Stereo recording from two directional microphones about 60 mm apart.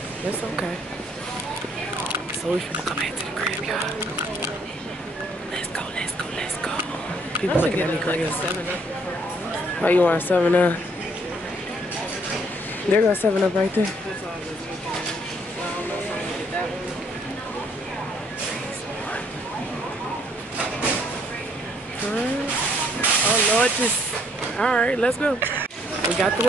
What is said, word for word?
It's okay. So we finna go back to the crib, y'all. Let's go, let's go, let's go. People looking at me crazy. Like seven up. Oh, you want a seven up? There goes seven up right there. Oh Lord, just all right. Let's go. We got the.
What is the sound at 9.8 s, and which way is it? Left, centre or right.
Speech, left.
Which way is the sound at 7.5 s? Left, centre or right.
Left.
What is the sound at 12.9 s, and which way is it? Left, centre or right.
Speech, centre.